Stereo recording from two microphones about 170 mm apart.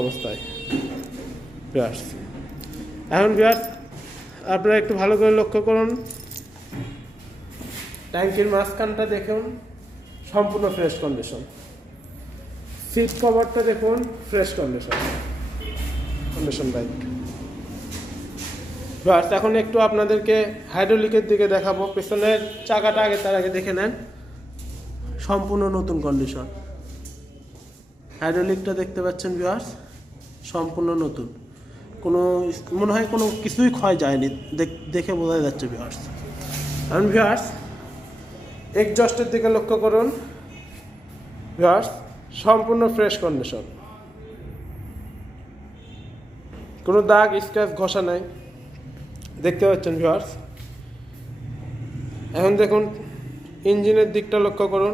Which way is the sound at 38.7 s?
10° left (ahead or behind).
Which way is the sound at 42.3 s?
5° left (ahead or behind).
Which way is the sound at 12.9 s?
20° right (ahead or behind).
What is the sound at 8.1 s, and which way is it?
A man's voice, 20° right (ahead or behind).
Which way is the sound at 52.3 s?
Centre (ahead or behind).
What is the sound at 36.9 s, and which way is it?
A man's voice, 5° left (ahead or behind).